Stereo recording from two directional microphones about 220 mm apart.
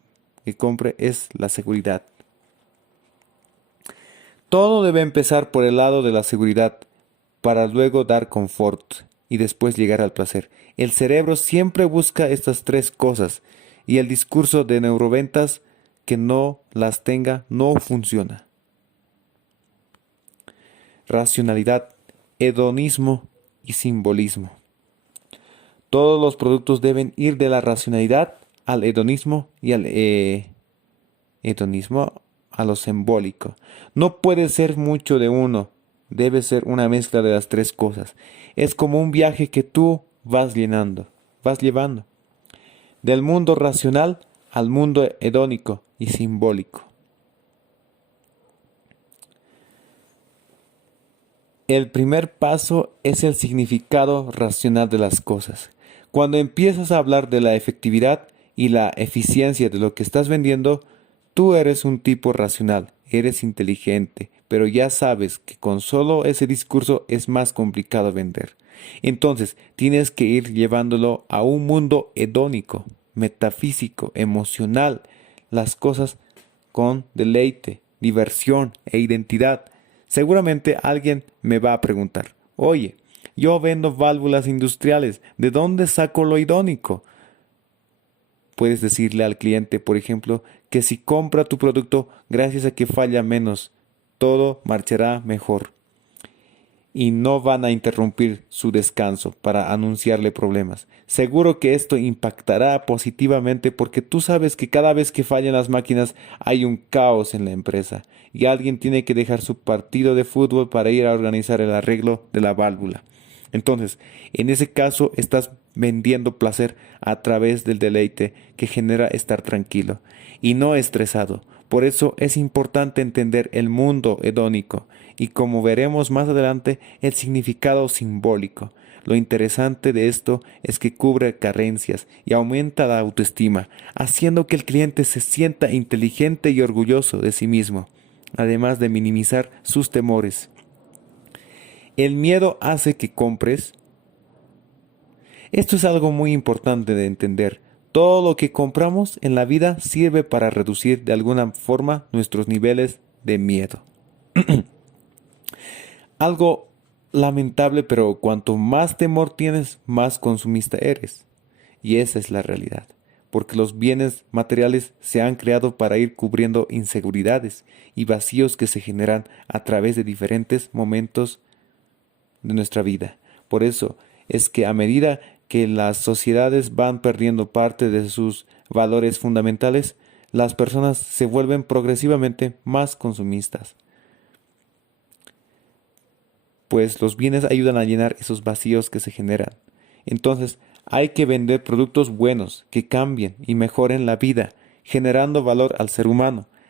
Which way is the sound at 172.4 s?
30° right (ahead or behind).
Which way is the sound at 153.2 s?
35° right (ahead or behind).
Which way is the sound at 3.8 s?
15° right (ahead or behind).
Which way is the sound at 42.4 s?
30° right (ahead or behind).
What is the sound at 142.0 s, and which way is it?
Speech, 35° right (ahead or behind).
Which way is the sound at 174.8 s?
30° right (ahead or behind).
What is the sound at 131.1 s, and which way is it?
Speech, 40° right (ahead or behind).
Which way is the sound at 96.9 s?
30° right (ahead or behind).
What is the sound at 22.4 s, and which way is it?
Speech, 35° right (ahead or behind).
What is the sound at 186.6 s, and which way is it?
Speech, 35° right (ahead or behind).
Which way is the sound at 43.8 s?
25° right (ahead or behind).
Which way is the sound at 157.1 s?
30° right (ahead or behind).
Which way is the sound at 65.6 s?
30° right (ahead or behind).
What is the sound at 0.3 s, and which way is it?
Speech, 35° right (ahead or behind).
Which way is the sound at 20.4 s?
35° right (ahead or behind).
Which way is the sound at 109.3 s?
30° right (ahead or behind).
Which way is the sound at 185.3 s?
35° right (ahead or behind).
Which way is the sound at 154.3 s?
25° right (ahead or behind).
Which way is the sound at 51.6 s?
25° right (ahead or behind).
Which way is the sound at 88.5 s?
35° right (ahead or behind).